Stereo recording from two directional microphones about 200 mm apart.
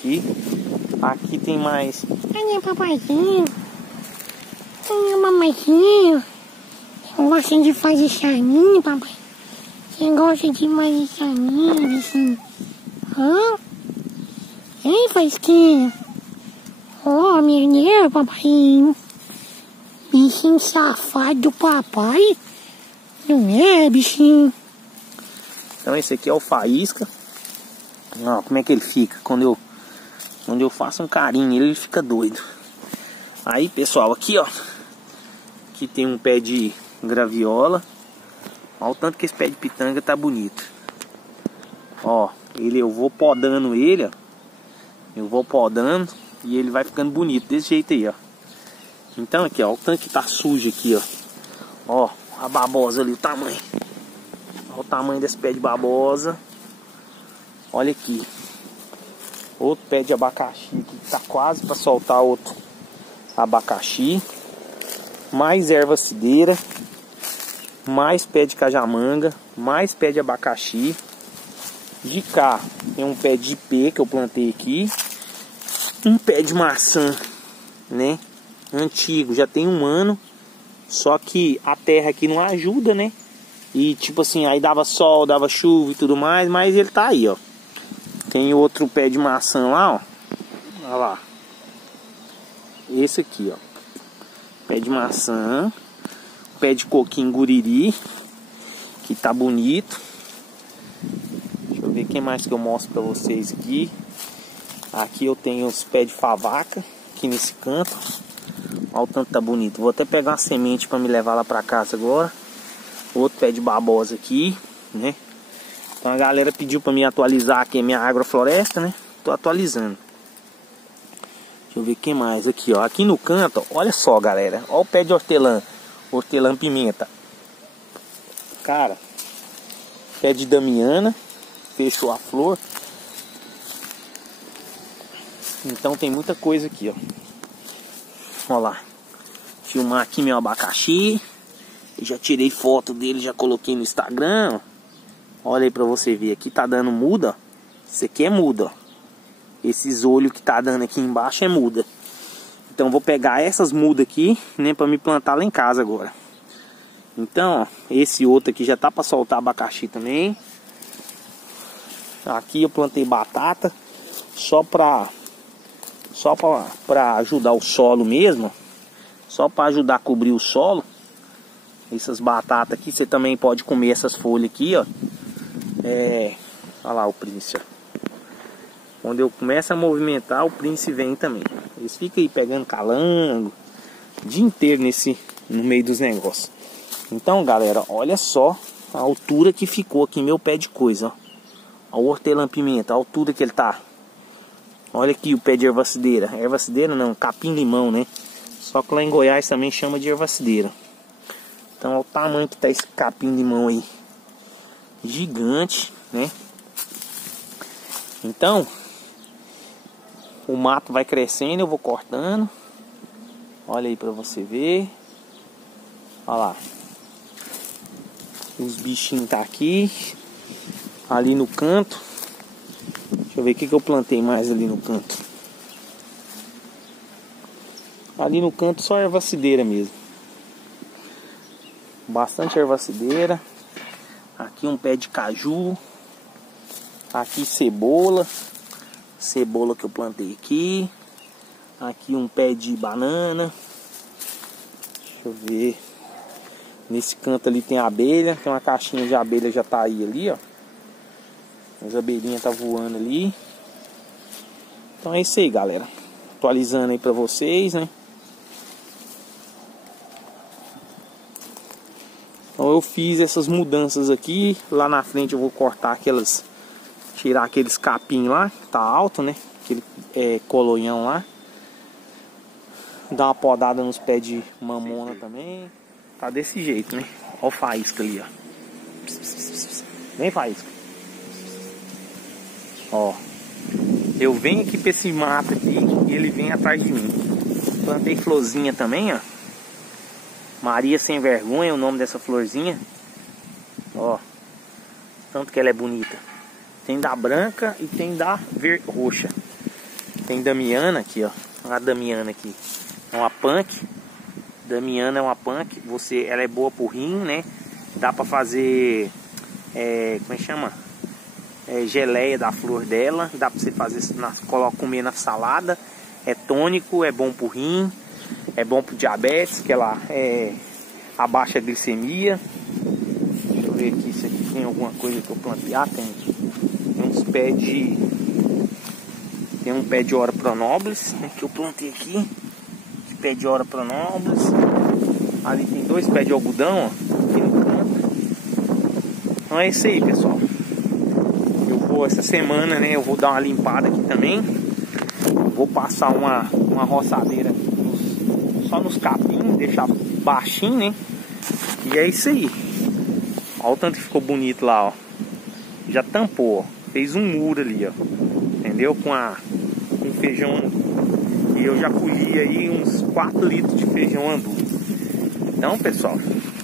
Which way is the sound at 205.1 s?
25° left (ahead or behind).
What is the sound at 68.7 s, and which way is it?
Speech, 10° left (ahead or behind).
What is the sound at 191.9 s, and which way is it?
Speech, 10° left (ahead or behind).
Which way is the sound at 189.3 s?
40° left (ahead or behind).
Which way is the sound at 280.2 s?
5° left (ahead or behind).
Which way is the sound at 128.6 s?
30° left (ahead or behind).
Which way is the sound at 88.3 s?
15° left (ahead or behind).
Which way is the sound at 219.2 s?
40° left (ahead or behind).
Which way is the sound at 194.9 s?
30° left (ahead or behind).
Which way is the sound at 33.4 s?
30° left (ahead or behind).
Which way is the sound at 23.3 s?
30° left (ahead or behind).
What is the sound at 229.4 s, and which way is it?
Speech, 40° left (ahead or behind).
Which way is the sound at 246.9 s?
25° left (ahead or behind).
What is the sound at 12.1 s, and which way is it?
Speech, centre (ahead or behind).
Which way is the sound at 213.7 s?
15° left (ahead or behind).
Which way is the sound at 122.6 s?
10° left (ahead or behind).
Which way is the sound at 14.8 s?
25° left (ahead or behind).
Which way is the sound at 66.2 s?
35° left (ahead or behind).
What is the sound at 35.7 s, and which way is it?
Speech, 20° left (ahead or behind).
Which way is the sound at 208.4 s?
25° left (ahead or behind).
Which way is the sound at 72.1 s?
15° left (ahead or behind).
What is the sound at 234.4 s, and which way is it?
Speech, 10° left (ahead or behind).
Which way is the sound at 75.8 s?
15° left (ahead or behind).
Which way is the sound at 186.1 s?
20° left (ahead or behind).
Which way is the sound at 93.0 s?
20° left (ahead or behind).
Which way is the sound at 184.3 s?
25° left (ahead or behind).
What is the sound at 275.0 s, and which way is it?
Speech, 15° left (ahead or behind).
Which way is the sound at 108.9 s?
15° left (ahead or behind).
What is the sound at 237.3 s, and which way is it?
Speech, 10° left (ahead or behind).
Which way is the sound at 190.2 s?
30° left (ahead or behind).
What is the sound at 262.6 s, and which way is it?
Speech, 25° left (ahead or behind).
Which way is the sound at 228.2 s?
35° left (ahead or behind).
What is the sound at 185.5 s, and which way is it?
Speech, 50° left (ahead or behind).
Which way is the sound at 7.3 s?
35° left (ahead or behind).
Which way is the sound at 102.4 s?
10° left (ahead or behind).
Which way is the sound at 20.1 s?
20° left (ahead or behind).